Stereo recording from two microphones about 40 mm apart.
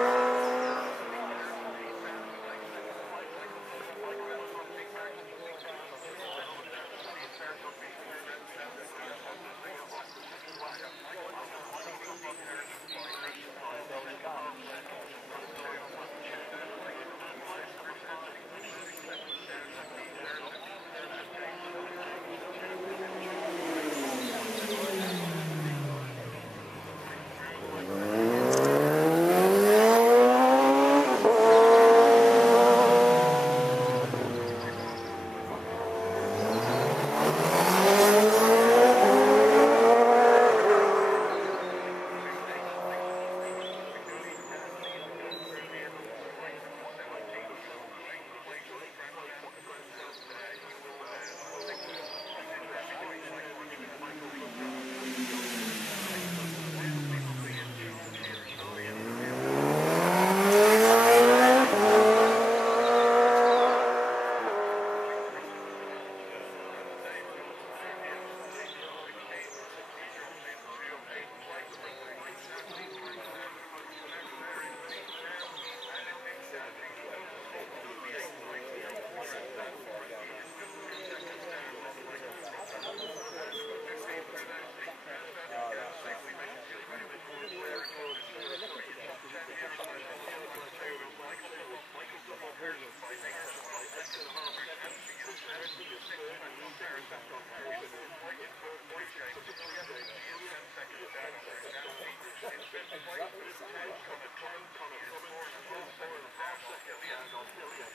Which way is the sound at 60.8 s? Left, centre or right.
Right.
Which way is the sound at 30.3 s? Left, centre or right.
Centre.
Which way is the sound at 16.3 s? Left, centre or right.
Centre.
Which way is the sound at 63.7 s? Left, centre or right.
Centre.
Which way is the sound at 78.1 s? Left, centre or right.
Centre.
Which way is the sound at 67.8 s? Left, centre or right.
Centre.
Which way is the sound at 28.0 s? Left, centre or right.
Centre.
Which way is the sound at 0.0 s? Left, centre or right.
Centre.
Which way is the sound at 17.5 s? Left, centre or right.
Centre.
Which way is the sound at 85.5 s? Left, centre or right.
Centre.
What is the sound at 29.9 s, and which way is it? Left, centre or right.
Vehicle, right.